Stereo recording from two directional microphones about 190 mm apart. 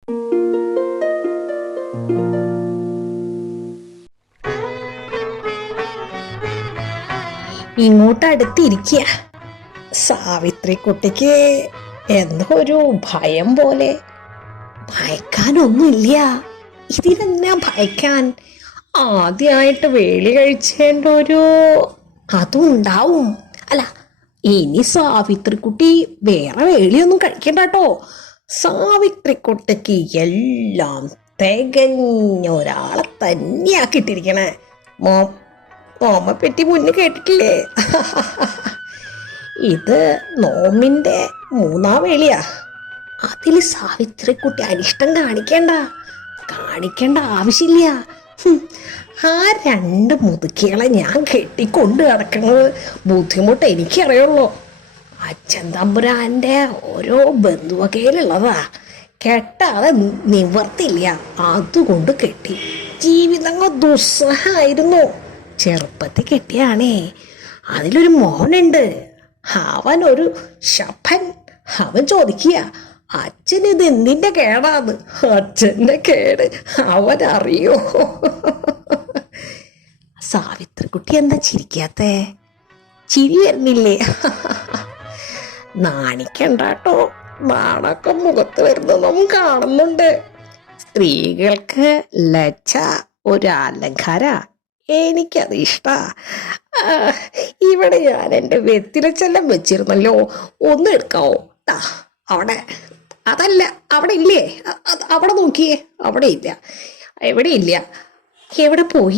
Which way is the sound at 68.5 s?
55° left (ahead or behind).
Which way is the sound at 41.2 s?
Centre (ahead or behind).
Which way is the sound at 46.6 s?
40° left (ahead or behind).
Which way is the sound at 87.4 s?
55° left (ahead or behind).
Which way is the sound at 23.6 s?
50° left (ahead or behind).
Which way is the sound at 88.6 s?
45° left (ahead or behind).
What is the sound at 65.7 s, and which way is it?
Speech, 45° left (ahead or behind).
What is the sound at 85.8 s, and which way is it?
Speech, 55° left (ahead or behind).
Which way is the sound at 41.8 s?
40° left (ahead or behind).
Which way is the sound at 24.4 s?
50° left (ahead or behind).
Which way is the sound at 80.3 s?
45° left (ahead or behind).